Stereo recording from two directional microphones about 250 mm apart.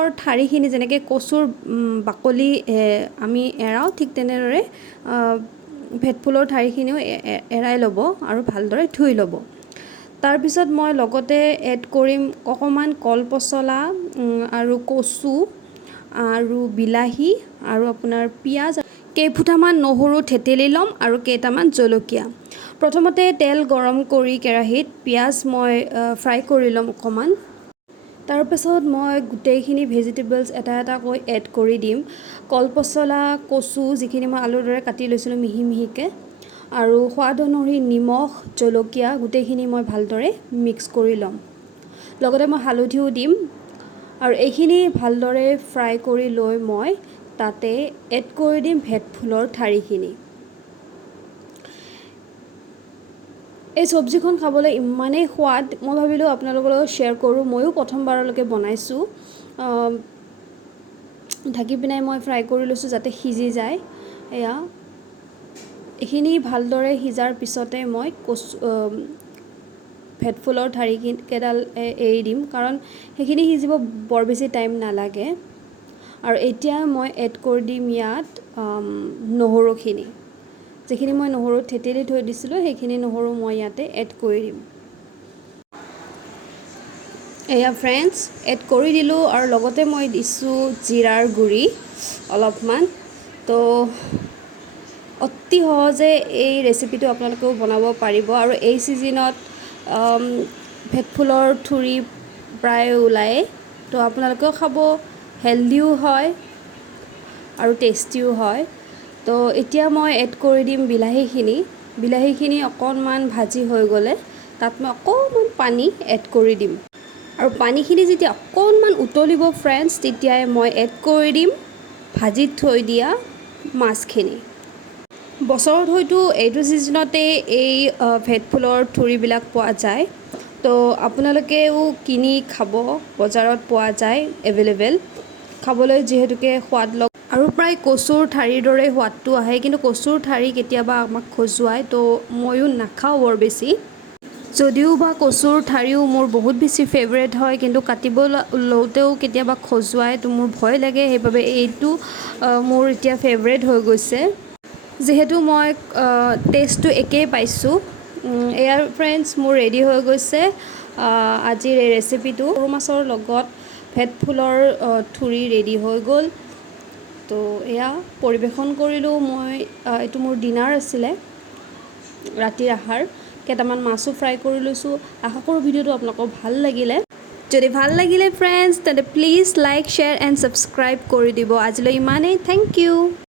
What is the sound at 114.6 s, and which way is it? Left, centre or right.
A woman's voice, right.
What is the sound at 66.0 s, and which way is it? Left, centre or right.
A woman's voice, right.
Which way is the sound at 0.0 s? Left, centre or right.
Right.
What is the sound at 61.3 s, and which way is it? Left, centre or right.
A woman's voice, right.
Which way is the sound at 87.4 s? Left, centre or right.
Right.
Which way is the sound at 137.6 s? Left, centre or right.
Right.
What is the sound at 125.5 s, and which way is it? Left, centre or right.
A woman's voice, right.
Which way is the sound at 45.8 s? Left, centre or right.
Right.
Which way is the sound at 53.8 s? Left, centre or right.
Right.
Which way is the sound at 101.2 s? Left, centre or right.
Right.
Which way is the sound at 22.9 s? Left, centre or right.
Right.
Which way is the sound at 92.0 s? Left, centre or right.
Right.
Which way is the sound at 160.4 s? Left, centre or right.
Right.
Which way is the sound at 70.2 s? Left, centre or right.
Right.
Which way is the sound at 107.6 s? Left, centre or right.
Right.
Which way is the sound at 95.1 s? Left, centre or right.
Right.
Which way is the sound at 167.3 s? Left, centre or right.
Right.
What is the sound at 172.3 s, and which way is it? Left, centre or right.
A woman's voice, right.